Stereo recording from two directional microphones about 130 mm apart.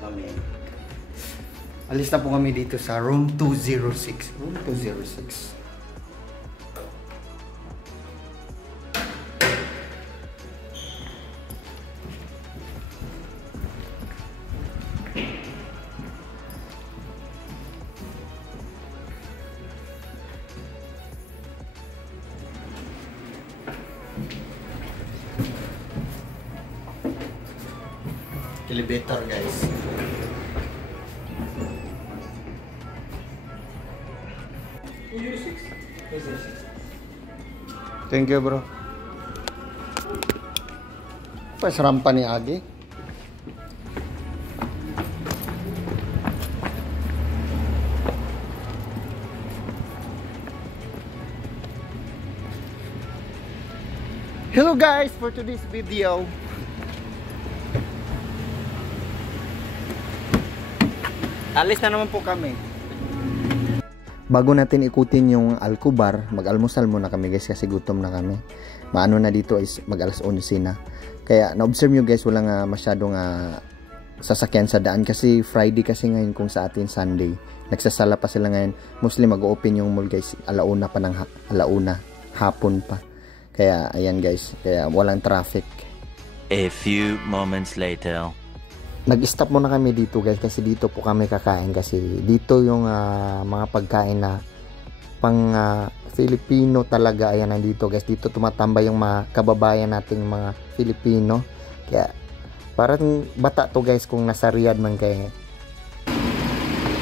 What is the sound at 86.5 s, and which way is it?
Speech, centre (ahead or behind).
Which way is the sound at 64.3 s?
35° left (ahead or behind).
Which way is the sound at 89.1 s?
45° left (ahead or behind).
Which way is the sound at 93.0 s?
35° left (ahead or behind).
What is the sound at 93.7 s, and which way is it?
Speech, 40° left (ahead or behind).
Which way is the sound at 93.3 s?
25° left (ahead or behind).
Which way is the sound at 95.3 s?
15° left (ahead or behind).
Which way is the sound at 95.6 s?
35° left (ahead or behind).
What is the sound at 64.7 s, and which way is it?
Speech, 45° left (ahead or behind).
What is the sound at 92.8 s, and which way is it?
Speech, 10° left (ahead or behind).